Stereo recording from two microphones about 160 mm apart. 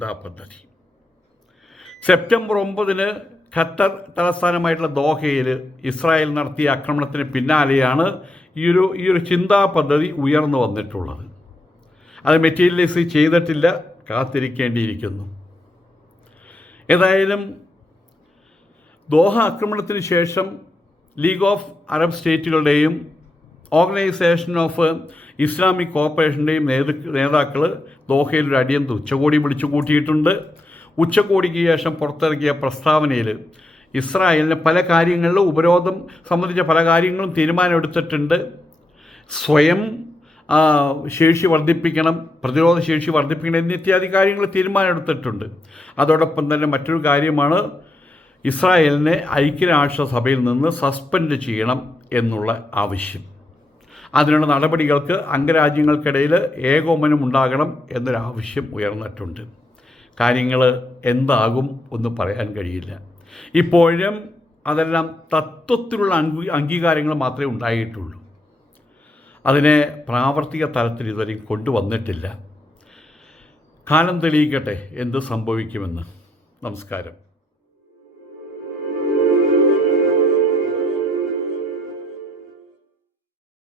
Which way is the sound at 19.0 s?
10° left (ahead or behind).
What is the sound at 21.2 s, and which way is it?
A man's voice, 10° left (ahead or behind).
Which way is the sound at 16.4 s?
10° left (ahead or behind).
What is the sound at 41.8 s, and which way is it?
A man's voice, 5° left (ahead or behind).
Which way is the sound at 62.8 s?
5° left (ahead or behind).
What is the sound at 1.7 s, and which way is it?
A man's voice, centre (ahead or behind).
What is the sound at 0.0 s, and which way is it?
A man's voice, 10° left (ahead or behind).